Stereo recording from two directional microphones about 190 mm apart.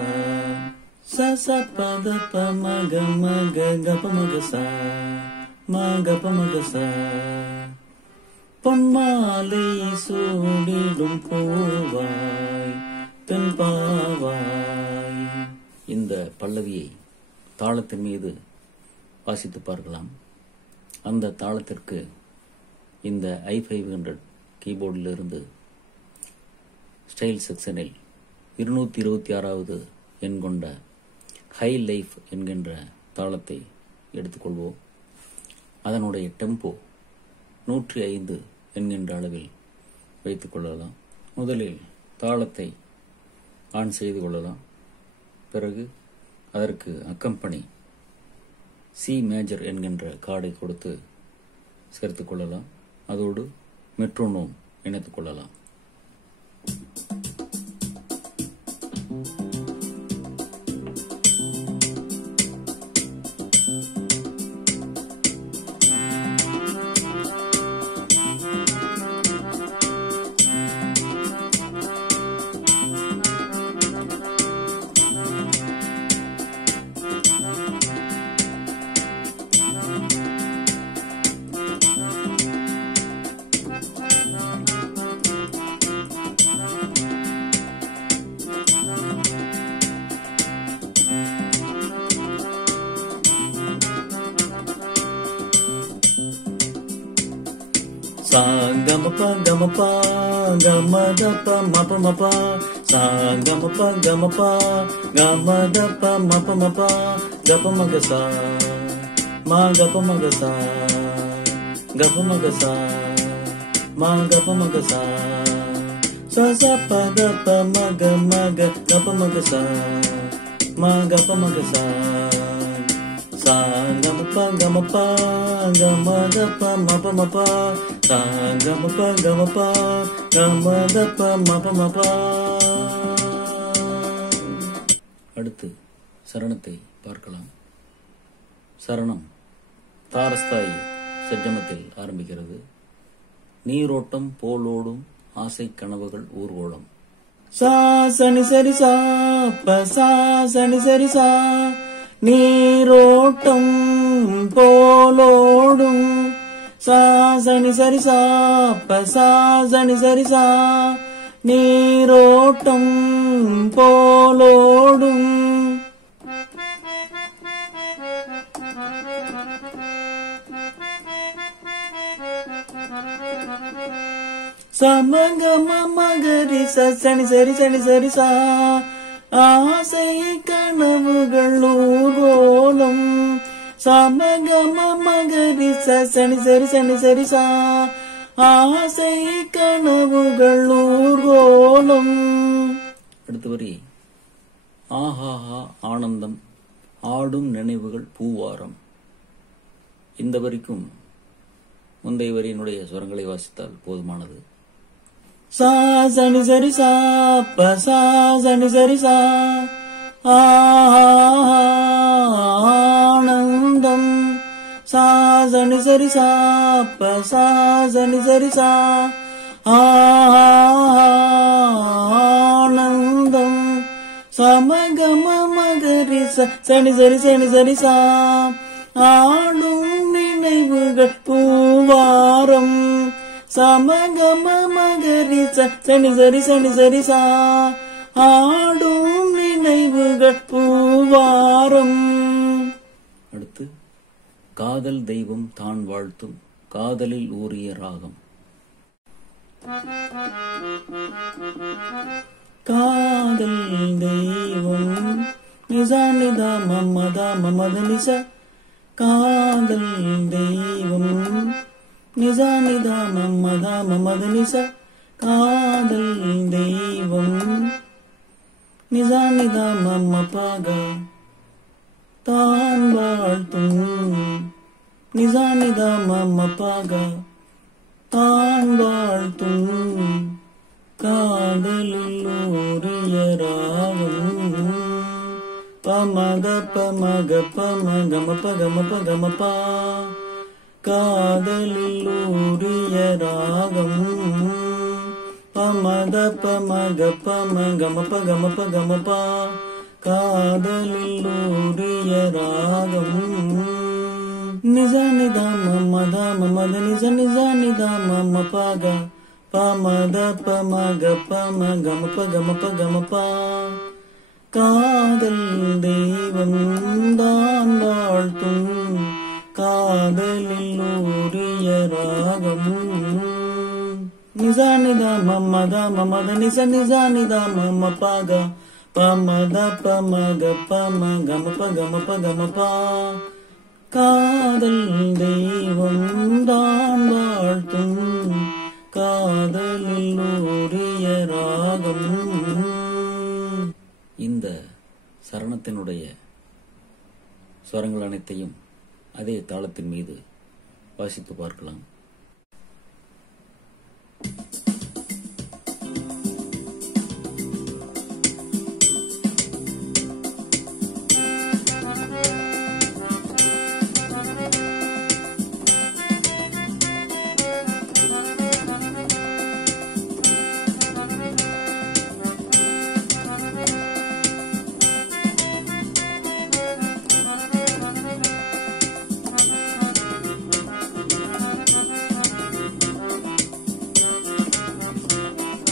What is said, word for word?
sa sa pa da pa ma ga ma ga ga pa ma ga sa ma ga pa ma ga sa பொன்மாலை சூடிடும் பூவாய் தென்பாவாய். இந்த பல்லவியை தாளத்தின் மீது வாசித்து பார்க்கலாம். அந்த தாளத்திற்கு இந்த ஐ ஃபைவ் ஹண்ட்ரட் கீபோர்டிலிருந்து ஸ்டைல் செக்ஷனில் இருநூத்தி இருபத்தி ஆறாவது எண் கொண்ட ஹை லைஃப் என்கின்ற தாளத்தை எடுத்துக்கொள்வோம். அதனுடைய டெம்போ நூற்றி ஐந்து என்கின்ற அளவில் வைத்துக் கொள்ளலாம். முதலில் தாளத்தை ஆன் செய்து கொள்ளலாம். பிறகு அதற்கு அக்கம்பனி சி மேஜர் என்கின்ற கார்டை கொடுத்து சேர்த்துக் கொள்ளலாம். அதோடு மெட்ரோனோம் இணைத்துக் கொள்ளலாம். sa ga ma pa ga ma pa ga ma da pa ma pa ma pa sa ga ma pa ga ma pa ga ma da pa ma pa ma pa ga pa ma ga sa ma ga pa ma ga sa ga pa ma ga sa ma ga pa ma ga sa sa sa pa ga pa ma ga ma ga ga pa ma ga sa ma ga pa ma ga sa sa ga ma pa ga ma pa ga ma da pa ma pa ma pa sa ga ma pa ga ma pa ga ma da pa ma pa ma pa. அடுத்து சரணத்தை பார்க்கலாம். சரணம் தாரஸ்தாயி சஜ்ஜமத்தில் ஆரம்பிக்கிறது. நீரோட்டம் போலோடும் ஆசை கனவுகள் ஊர்வலம். சா சனி சரி சா ப சா சனி சரி சா நீரோட்டம் போலோடும் சா சனி சரி சா ப சா சனி சரி சா நீரோட்டம் போலோடும். சமக மமகரி சனி சரி சனி சரி சா ஆசை கனவுகள் ஊர்வலம். சமக மமகரி சனி சரி சனி சரி சா ஆசை கனவுகள் ஊர்வலம். அடுத்த வரி ஆஹாஹா ஆனந்தம், ஆடும் நினைவுகள் பூவாரம். இந்த வரைக்கும் முந்தைய வரியினுடைய சுரங்களை வாசித்தால் போதுமானது. சா சனி சரி சா ப சா சனி சரி சா ஆனந்தம், சா சனி சரி சா ப சா சனி சரி சா ஆனந்தம், சமகம மகரி சனி சரி சனி சரி சா ஆடும் நினைவுகள் பூவாரம், சமகம மகரி சனி சரி சனி சரி சா ஆடும் நினைவுகள் பூவாரம். அடுத்து காதல் தெய்வம் தான் வாழ்த்தும் காதலில் ஊறிய ராகம். காதல் தெய்வம் நிசா நிதா மமதா மமத நிச, காதல் தெய்வம் நிசா நிதா மமதா மமத நிச, காதல் தெய்வம் நிசா நிதா மம பாக தான் வாழ்த்தும், நிசா நிதா மம பாக தான் வாழ்த்தும் காதலில் ஊறிய ராகம். பமக பமக பமகம பகம பகம பா, காதலில் ஊறிய ராகம். பமத பமக பமகம பகம பகம பா, காதலில் ஊறிய ராகம். நிசா நிதா மமத மமத நிச நிசா நிதா மம பாக பமத பமக பமகம பகம பகம பா, காதல் தெய்வம் தான் வாழ்த்தும் காதலில் ஊறிய ராகம். நிசா நிதா மமத மமத நிச நிசா நிதா மம பாக பமத பமக பமகம பகம பகம பா, காதல் தெய்வம் தான் வாழ்த்தும் காதலில் ஊறிய ராகம். இந்த சரணத்தினுடைய ஸ்வரங்கள் அனைத்தையும் அதே தாளத்தின் மீது வாசித்து பார்க்கலாம்.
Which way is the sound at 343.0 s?
30° right (ahead or behind).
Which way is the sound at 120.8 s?
40° right (ahead or behind).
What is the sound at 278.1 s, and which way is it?
Music, 40° right (ahead or behind).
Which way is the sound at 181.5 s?
40° right (ahead or behind).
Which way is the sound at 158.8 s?
35° right (ahead or behind).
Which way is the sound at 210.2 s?
35° right (ahead or behind).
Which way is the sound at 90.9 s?
30° left (ahead or behind).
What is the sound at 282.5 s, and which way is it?
Music, 40° right (ahead or behind).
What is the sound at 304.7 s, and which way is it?
Music, 40° right (ahead or behind).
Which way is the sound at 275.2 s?
40° right (ahead or behind).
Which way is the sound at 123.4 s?
40° right (ahead or behind).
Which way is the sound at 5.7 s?
40° right (ahead or behind).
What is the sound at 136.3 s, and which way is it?
Speech, 50° right (ahead or behind).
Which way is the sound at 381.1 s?
25° left (ahead or behind).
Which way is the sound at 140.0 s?
40° right (ahead or behind).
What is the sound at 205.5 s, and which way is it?
Music, 35° right (ahead or behind).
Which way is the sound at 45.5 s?
45° right (ahead or behind).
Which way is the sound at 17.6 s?
40° right (ahead or behind).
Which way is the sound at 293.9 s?
25° left (ahead or behind).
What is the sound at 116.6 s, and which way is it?
Music, 40° right (ahead or behind).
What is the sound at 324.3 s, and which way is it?
Mantra, 40° right (ahead or behind).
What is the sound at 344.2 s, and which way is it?
Speech, 40° right (ahead or behind).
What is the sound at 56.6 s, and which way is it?
Music, 25° left (ahead or behind).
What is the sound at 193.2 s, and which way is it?
Speech, 40° right (ahead or behind).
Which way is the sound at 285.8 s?
40° right (ahead or behind).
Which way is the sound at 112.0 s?
40° right (ahead or behind).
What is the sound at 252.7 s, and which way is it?
Music, 40° right (ahead or behind).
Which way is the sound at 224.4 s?
40° right (ahead or behind).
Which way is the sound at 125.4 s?
40° right (ahead or behind).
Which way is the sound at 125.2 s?
30° right (ahead or behind).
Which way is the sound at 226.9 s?
35° right (ahead or behind).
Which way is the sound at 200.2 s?
35° right (ahead or behind).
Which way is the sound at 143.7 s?
45° right (ahead or behind).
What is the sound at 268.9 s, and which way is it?
Music, 40° right (ahead or behind).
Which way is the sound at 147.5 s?
40° right (ahead or behind).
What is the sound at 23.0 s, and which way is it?
Speech, 40° right (ahead or behind).